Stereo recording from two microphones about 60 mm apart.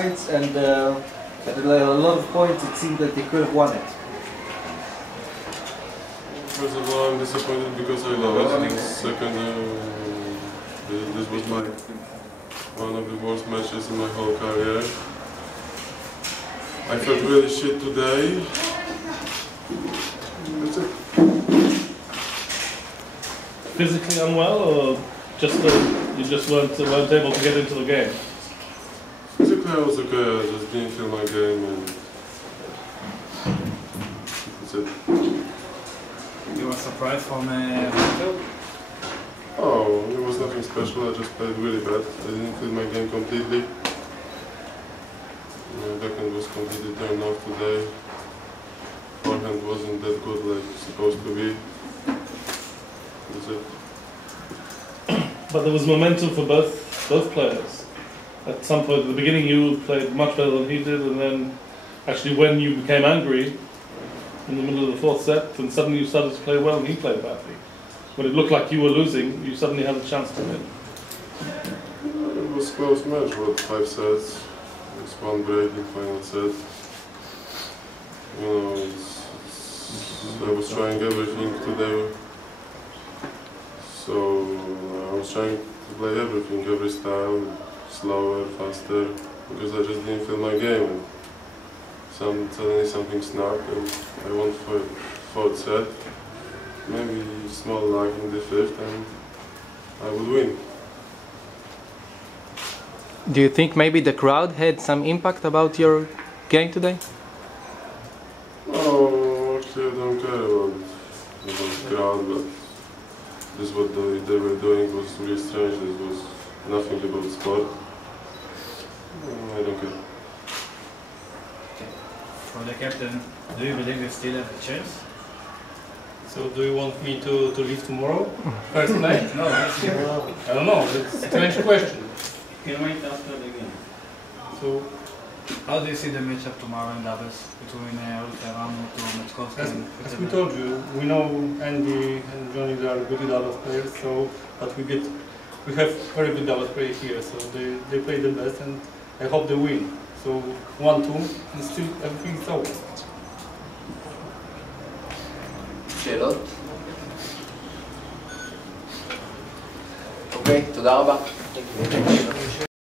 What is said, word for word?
And uh, at a lot of points it seemed that they could have won it. First of all, I'm disappointed because I love it. And second, uh, this was my one of the worst matches in my whole career. I felt really shit today. That's it. Physically unwell, or just uh, you just weren't weren't able to get into the game? Physically I was okay, I just didn't feel my game, and that's it. You were surprised from uh, Oh, it was nothing special, I just played really bad. I didn't feel my game completely. My backhand was completely turned off today. Forehand wasn't that good like it's supposed to be. That's it. But there was momentum for both both players. At some point at the beginning you played much better than he did, and then actually when you became angry in the middle of the fourth set, and suddenly you started to play well and he played badly. When it looked like you were losing, you suddenly had a chance to win. It was a close match, what, five sets. It was one break in final set. You know, it's, it's, I was trying everything today. So I was trying to play everything, every style. Slower, faster, because I just didn't feel my game. And some, suddenly something snapped and I won for fourth set. Maybe small lag in the fifth and I would win. Do you think maybe the crowd had some impact about your game today? Oh, actually I don't care about, about the crowd, but this what they, they were doing was really strange. This was nothing about sport. I don't care. For the captain, do you believe you still have a chance? So do you want me to, to leave tomorrow? First night? No, I don't know, it's a strange question. You can wait after the game. So, how do you see the matchup tomorrow in doubles between uh, Ramo to Mechkowski? As, as we told you, we know Andy and Johnny, they are good doubles players, so but we get we have very good doubles players here, so they, they play the best and I hope they win. So one two and still everything's over. שאלות? אוקיי, תודה רבה.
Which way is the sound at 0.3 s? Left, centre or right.
Right.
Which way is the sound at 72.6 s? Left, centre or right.
Centre.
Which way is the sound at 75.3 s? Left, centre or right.
Centre.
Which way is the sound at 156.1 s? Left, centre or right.
Centre.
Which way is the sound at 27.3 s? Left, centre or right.
Right.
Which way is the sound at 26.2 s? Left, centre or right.
Centre.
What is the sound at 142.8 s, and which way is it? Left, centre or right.
Speech, centre.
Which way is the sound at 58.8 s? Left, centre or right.
Centre.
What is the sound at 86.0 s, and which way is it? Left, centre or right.
Speech, centre.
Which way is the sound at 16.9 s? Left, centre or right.
Centre.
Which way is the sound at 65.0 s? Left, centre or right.
Centre.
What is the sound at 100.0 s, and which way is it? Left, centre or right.
A man's voice, centre.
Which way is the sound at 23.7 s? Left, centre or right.
Centre.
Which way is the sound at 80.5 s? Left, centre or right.
Centre.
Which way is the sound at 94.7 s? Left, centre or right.
Centre.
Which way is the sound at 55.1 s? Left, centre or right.
Centre.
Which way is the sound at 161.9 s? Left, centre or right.
Centre.